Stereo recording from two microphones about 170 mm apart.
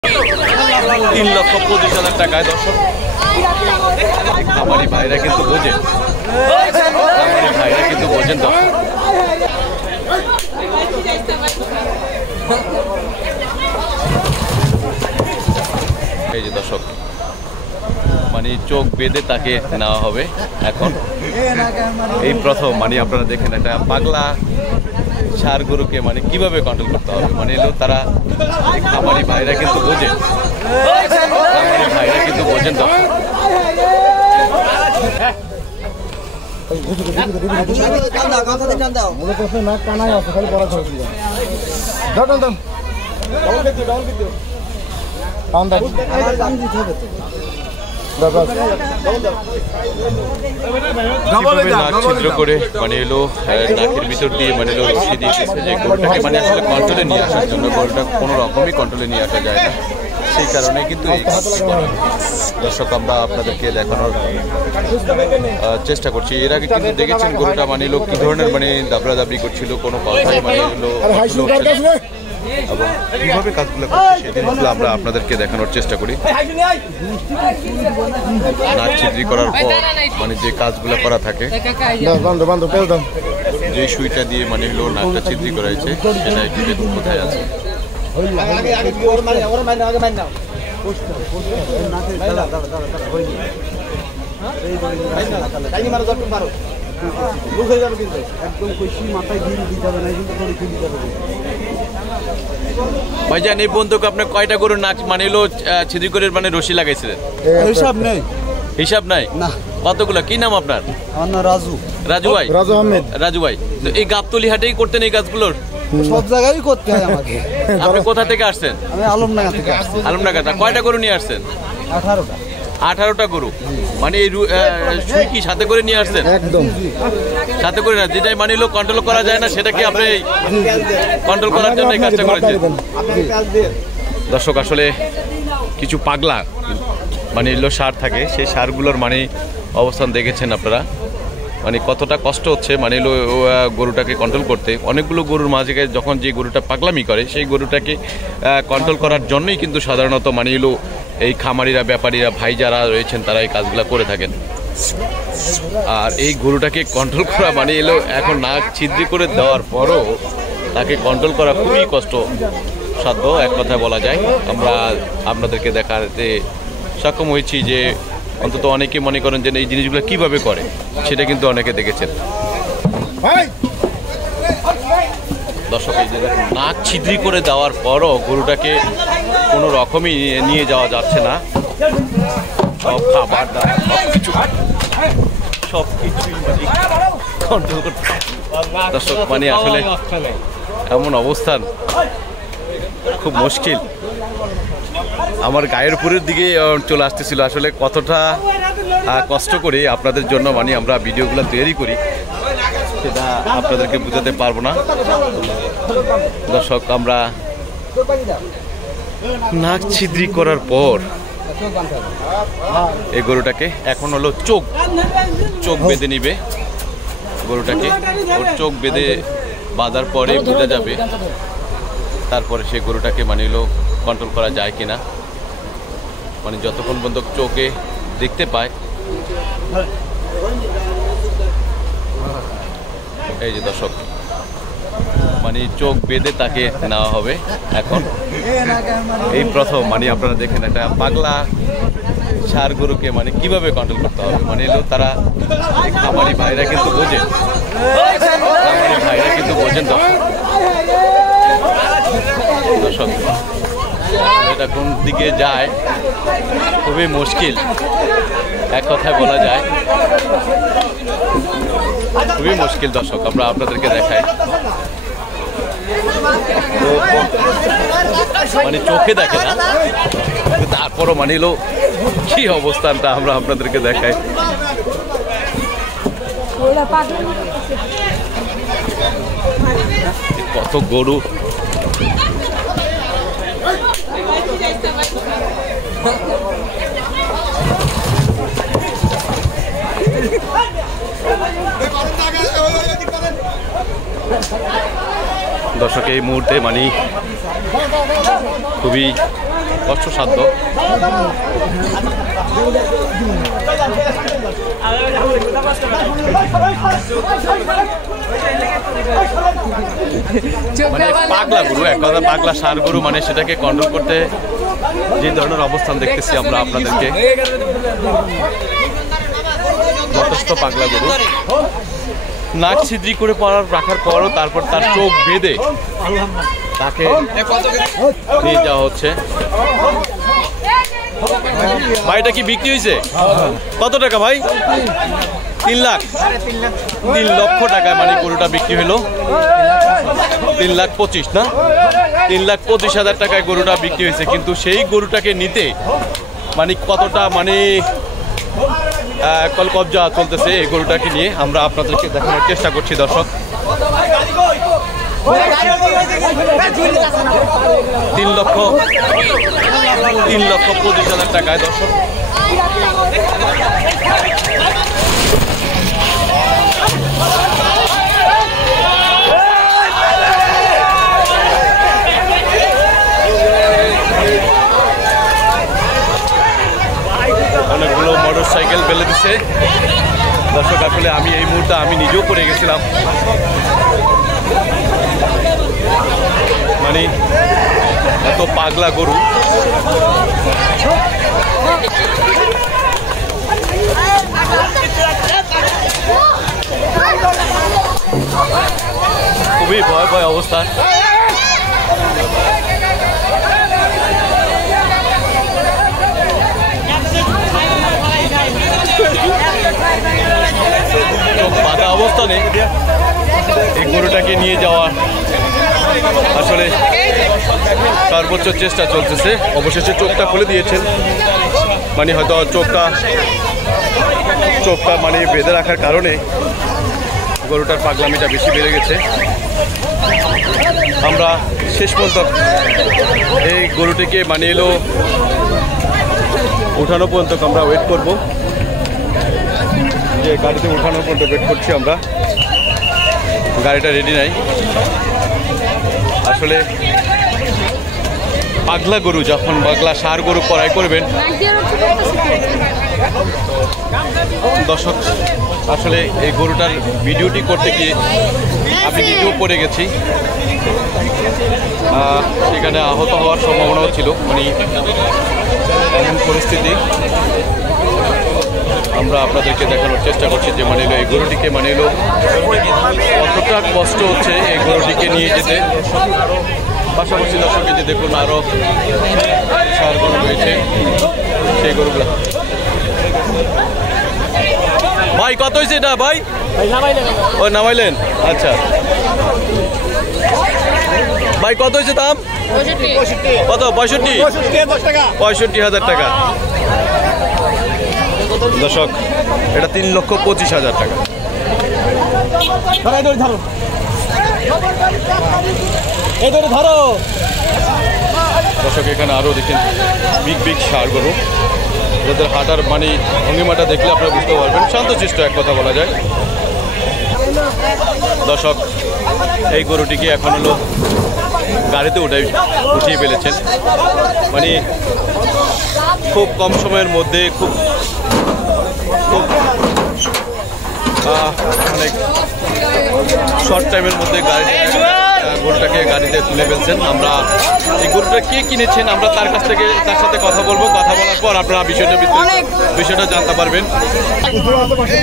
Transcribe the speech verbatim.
তিন লক্ষ পঁচিশ হাজার টাকায় দর্শক। খামারি ভাইরা কিন্তু বোঝেন, খামারি ভাইরা কিন্তু বোঝেন দর্শক। এই যে দর্শক, মানে চোখ বেঁধে তাকে নেওয়া হবে এখন। এই প্রথম মানে আপনারা দেখেন একটা পাগলা ষাঁড় গরুকে মানে কিভাবে কন্ট্রোল করতে হবে। মানে এলো তারা খামারি ভাইরা কিন্তু বোঝেন, খামারি ভাইরা কিন্তু বোঝেন দর্শক। ছিদ্র করে মানে এলো নাকের ভিতর দিয়ে মানে এলো রশি দিয়ে দিচ্ছে যে গরুটাকে মানে আসলে কন্ট্রোলে নিয়ে আসার জন্য। গরুটা কোনো রকমই কন্ট্রোলে নিয়ে আসা যায় না, সেই কারণে কিন্তু এই দর্শক আমরা আপনাদেরকে দেখানোর চেষ্টা করছি। এর আগে কিন্তু দেখেছেন গরুটা মানে এলো কি ধরনের মানে দাবড়া দাবড়ি করছিল, কোনো কথাই মানে এলো এবং কিভাবে কাজগুলো করছে সেই জিনিসগুলো আমরা আপনাদেরকে দেখানোর চেষ্টা করি। নাক ছিদ্রি করার পর মানে যে কাজগুলো করা থাকে, যে সুইটা দিয়ে মানে হলো নাকটা ছিদ্রি করা হয়েছে সেটা একটু দেখুন কোথায় আছে। ভাইজান এই পর্যন্ত আপনার কয়টা গরুর নাক মানে হলো ছিদ্রি করে মানে রশি লাগাইছিলেন? হিসাব নেই, হিসাব নাই না। কতগুলো? কি নাম আপনার? রাজু। রাজু ভাই, রাজু আহমেদ। রাজু ভাই, তো এই গাবতলী হাটেই করতেন এই কাজগুলোর? সব জায়গায় করতে হয় আমাকে। আপনি কোথা থেকে আসছেন? আমি আলমডাঙ্গা থেকে আসছি। আলমডাঙ্গা। কয়টা গরু নিয়ে আসছেন? আঠারোটা। আঠারোটা গরু মানে এই সুই কি সাথে করে নিয়ে আসছেন? একদম সাথে করে না, যেটাই মানে লোক কন্ট্রোল করা যায় না সেটাকে আপনি কন্ট্রোল করার জন্য এই কাজটা করেছেন। দর্শক আসলে কিছু পাগলা মানে এলো সার থাকে, সেই সারগুলোর মানে অবস্থান দেখেছেন আপনারা, মানে কতটা কষ্ট হচ্ছে মানে এলো গরুটাকে কন্ট্রোল করতে। অনেকগুলো গরুর মাঝে যখন যে গরুটা পাগলামি করে সেই গরুটাকে কন্ট্রোল করার জন্যই কিন্তু সাধারণত মানে এলো এই খামারিরা, ব্যাপারীরা, ভাই যারা রয়েছেন তারা এই কাজগুলো করে থাকেন। আর এই গরুটাকে কন্ট্রোল করা মানে এলো এখন নাক ছিদ্রি করে দেওয়ার পরও তাকে কন্ট্রোল করা খুবই কষ্ট সাধ্য এক কথায় বলা যায়। আমরা আপনাদেরকে দেখাতে সক্ষম হয়েছি যে অন্তত অনেকে মনে করেন যে এই জিনিসগুলো কিভাবে করে সেটা কিন্তু অনেকে দেখেছেন। দর্শক এই যে নাক ছিদ্রি করে দেওয়ার পরও গরুটাকে কোনো রকমই নিয়ে যাওয়া যাচ্ছে না। সব খাবার দাবার সব কিছু সব কিছুই কন্ট্রোল করতে। দর্শক মানে আসলে এমন অবস্থান খুব মুশকিল। আমার গায়ের উপরের দিকে চলে আসতেছিল। আসলে কতটা কষ্ট করে আপনাদের জন্য মানে আমরা ভিডিওগুলো তৈরি করি সেটা আপনাদেরকে বোঝাতে পারবো না। দর্শক আমরা নাক ছিদ্রি করার পর এই গরুটাকে এখন হলো চোখ চোখ বেঁধে নিবে গরুটাকে। ওর চোখ বেঁধে বাঁধার পরে বোঝা যাবে তারপরে সেই গরুটাকে মানে হলো কন্ট্রোল করা যায় কিনা। মানে যতক্ষণ পর্যন্ত চোখে দেখতে পায়। এই যে দর্শক মানে চোখ বেঁধে তাকে নেওয়া হবে এখন। এই প্রথম মানে আপনারা দেখেন একটা পাগলা ষাঁড় গরুকে মানে কিভাবে কন্ট্রোল করতে হবে। মানে এলো তারা খামারি ভাইরা কিন্তু বোঝেন, খামারি ভাইরা কিন্তু বোঝেন দর্শক। দর্শক এটা কোন দিকে যায় খুবই মুশকিল এক কথায় বলা যায়, খুবই মুশকিল। দর্শক আমরা আপনাদেরকে দেখাই মানে চোখে দেখে না, তারপরও মানে এলো কি অবস্থানটা আমরা আপনাদেরকে দেখাই। কত গরু দর্শক এই মুহূর্তে মানে খুবই কষ্টসাধ্য মানে পাগলা গরু, এক কথা পাগলা ষাঁড় গরু, মানে সেটাকে কন্ট্রোল করতে যে ধরনের অবস্থান দেখতেছি আমরা আপনাদেরকে, যথেষ্ট পাগলা গরু। নাক ছিদ্রি করে পড়ার রাখার পরও তারপর তার চোখ বেঁধে তাকে নিয়ে যাওয়া হচ্ছে। ভাইটা কি বিক্রি হয়েছে? কত টাকা ভাই? তিন লাখ তিন লক্ষ টাকায় মানে গরুটা বিক্রি হলো। তিন লাখ পঁচিশ না তিন লাখ পঁচিশ হাজার টাকায় গরুটা বিক্রি হয়েছে। কিন্তু সেই গরুটাকে নিতে মানে কতটা মানে কল কবজা চলতেছে এই গরুটাকে নিয়ে আমরা আপনাদেরকে দেখানোর চেষ্টা করছি দর্শক। তিন লক্ষ তিন লক্ষ পঁচিশ হাজার টাকায় দর্শক অনেকগুলো মোটর সাইকেল ফেলে দিচ্ছে দর্শক। আসলে আমি এই মুহূর্তে আমি নিজেও পড়ে গেছিলাম, মানে এত পাগলা গরু। খুবই ভয় ভয় অবস্থা। বাধা অবস্থানে এই গরুটাকে নিয়ে যাওয়া আসলে সর্বোচ্চ চেষ্টা চলতেছে। অবশেষে চোখটা খুলে দিয়েছেন, মানে হয়তো চোখটা চোখটা মানে বেঁধে রাখার কারণে গরুটার পাগলামিটা বেশি বেড়ে গেছে। আমরা শেষ পর্যন্ত এই গরুটিকে মানে এলো উঠানো পর্যন্ত আমরা ওয়েট করব, যে গাড়িতে উঠানো পর্যন্ত ওয়েট করছি আমরা। গাড়িটা রেডি নাই। আসলে পাগলা গরু যখন পাগলা ষাঁড় গরু ক্রয় করবেন দর্শক, আসলে এই গরুটার ভিডিওটি করতে গিয়ে আমি নিজেও পড়ে গেছি। সেখানে আহত হওয়ার সম্ভাবনাও ছিল, মানে এমন পরিস্থিতি আমরা আপনাদেরকে দেখানোর চেষ্টা করছি যে মানে এই গরুটিকে মানে এলো কতটা কষ্ট হচ্ছে এই গরুটিকে নিয়ে যেতে। পাশাপাশি দর্শকে যে দেখুন আরও ষাঁড় গরু রয়েছে, সেই গরুগুলো। ভাই কত হয়েছে এটা ভাই? ও নামাইলেন, আচ্ছা ভাই কত হয়েছে দাম? কত? পঁয়ষট্টি পঁয়ষট্টি হাজার টাকা দর্শক। এটা তিন লক্ষ পঁচিশ হাজার টাকা। দর্শক এখানে আরো দেখেন বিগ বিগ ষাঁড় গরু, যাদের হাঁটার মানে ভঙ্গিমাটা দেখলে আপনারা বুঝতে পারবেন। শান্তশিষ্ট এক কথা বলা যায় দর্শক। এই গরুটিকে এখন হলো গাড়িতে উঠে উঠিয়ে ফেলেছেন, মানে খুব কম সময়ের মধ্যে খুব খুব অনেক শর্ট টাইমের মধ্যে গাড়ি গরুটাকে গাড়িতে তুলে ফেলছেন। আমরা এই গরুটা কে কিনেছেন আমরা তার কাছ থেকে তার সাথে কথা বলবো। কথা বলার পর আপনারা বিষয়টা বিষয়টা জানতে পারবেন।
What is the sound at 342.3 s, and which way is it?
Speech, centre (ahead or behind).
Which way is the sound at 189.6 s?
Centre (ahead or behind).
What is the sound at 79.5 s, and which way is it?
Speech, 90° left.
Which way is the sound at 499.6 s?
20° left (ahead or behind).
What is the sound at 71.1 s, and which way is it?
Speech, 55° right (ahead or behind).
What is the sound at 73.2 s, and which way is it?
Speech, 15° left (ahead or behind).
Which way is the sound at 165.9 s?
Centre (ahead or behind).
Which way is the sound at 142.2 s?
Centre (ahead or behind).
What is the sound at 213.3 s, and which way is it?
Speech, 10° left (ahead or behind).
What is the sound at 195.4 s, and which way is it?
A man's voice, 20° left (ahead or behind).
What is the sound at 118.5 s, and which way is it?
A man's voice, 5° left (ahead or behind).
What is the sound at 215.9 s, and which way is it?
Speech, centre (ahead or behind).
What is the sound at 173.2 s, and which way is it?
Speech, 90° left.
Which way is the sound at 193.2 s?
15° left (ahead or behind).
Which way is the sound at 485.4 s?
5° left (ahead or behind).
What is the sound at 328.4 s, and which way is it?
A man's voice, centre (ahead or behind).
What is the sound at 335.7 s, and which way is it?
Speech, centre (ahead or behind).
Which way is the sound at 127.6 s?
Centre (ahead or behind).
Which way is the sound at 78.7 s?
10° left (ahead or behind).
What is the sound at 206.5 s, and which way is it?
Speech, 10° left (ahead or behind).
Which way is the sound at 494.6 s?
65° right (ahead or behind).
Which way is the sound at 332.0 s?
Centre (ahead or behind).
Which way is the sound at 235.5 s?
5° left (ahead or behind).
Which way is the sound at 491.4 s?
20° left (ahead or behind).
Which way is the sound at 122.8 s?
5° left (ahead or behind).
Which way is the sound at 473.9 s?
10° left (ahead or behind).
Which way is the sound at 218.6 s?
Centre (ahead or behind).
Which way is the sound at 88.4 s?
50° right (ahead or behind).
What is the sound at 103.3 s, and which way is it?
A man's voice, 10° right (ahead or behind).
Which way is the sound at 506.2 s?
40° right (ahead or behind).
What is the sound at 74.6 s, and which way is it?
Speech, 20° left (ahead or behind).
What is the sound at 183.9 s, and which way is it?
Speech, 20° left (ahead or behind).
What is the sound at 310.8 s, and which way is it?
Speech, 50° right (ahead or behind).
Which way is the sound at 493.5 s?
Centre (ahead or behind).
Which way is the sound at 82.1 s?
20° right (ahead or behind).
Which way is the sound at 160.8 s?
5° right (ahead or behind).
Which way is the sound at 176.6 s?
Centre (ahead or behind).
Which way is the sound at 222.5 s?
5° left (ahead or behind).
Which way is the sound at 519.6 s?
Centre (ahead or behind).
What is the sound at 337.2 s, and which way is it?
Speech, 10° left (ahead or behind).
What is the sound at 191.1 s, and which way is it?
Speech, 5° left (ahead or behind).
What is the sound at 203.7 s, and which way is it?
Speech, 15° left (ahead or behind).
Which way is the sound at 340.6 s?
Centre (ahead or behind).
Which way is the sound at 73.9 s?
Centre (ahead or behind).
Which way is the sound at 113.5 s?
Centre (ahead or behind).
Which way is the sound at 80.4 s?
15° left (ahead or behind).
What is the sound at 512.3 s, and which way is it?
Speech, centre (ahead or behind).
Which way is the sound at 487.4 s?
5° left (ahead or behind).